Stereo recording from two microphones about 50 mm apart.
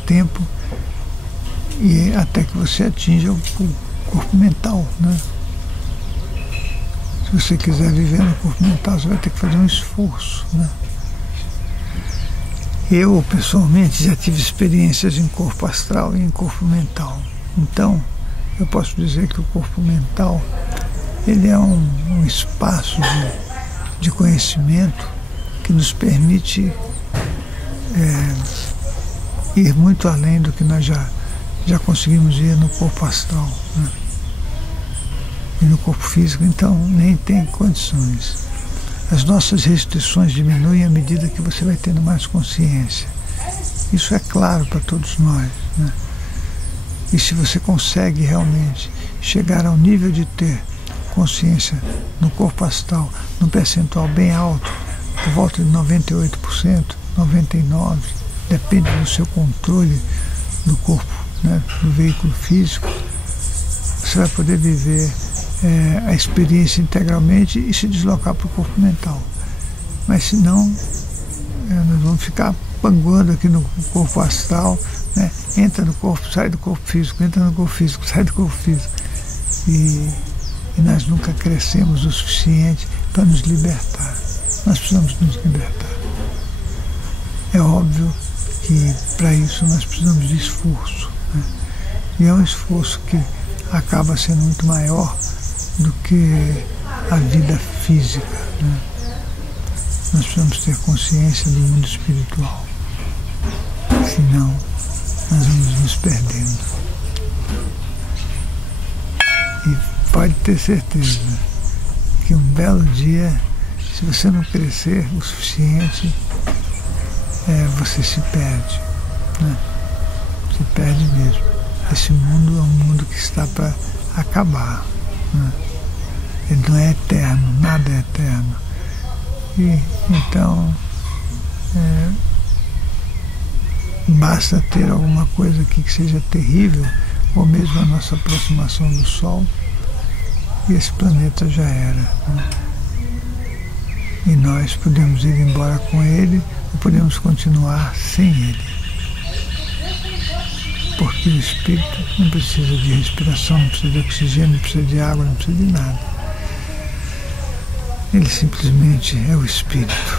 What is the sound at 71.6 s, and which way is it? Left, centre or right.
Speech, centre.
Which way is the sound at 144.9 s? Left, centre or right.
Centre.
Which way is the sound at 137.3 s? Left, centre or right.
Centre.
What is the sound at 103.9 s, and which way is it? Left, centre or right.
Music, centre.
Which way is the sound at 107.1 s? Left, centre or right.
Centre.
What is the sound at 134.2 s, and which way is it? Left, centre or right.
Speech, centre.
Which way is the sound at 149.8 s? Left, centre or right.
Centre.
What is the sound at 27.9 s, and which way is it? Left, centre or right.
Speech, centre.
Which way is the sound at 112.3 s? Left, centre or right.
Centre.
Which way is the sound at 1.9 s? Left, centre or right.
Centre.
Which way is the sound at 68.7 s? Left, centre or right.
Centre.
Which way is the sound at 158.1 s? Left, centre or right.
Centre.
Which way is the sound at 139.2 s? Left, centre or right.
Centre.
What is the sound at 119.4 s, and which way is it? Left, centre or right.
Speech, centre.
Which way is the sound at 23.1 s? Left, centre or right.
Centre.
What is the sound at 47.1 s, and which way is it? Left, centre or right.
Speech, centre.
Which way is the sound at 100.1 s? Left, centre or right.
Centre.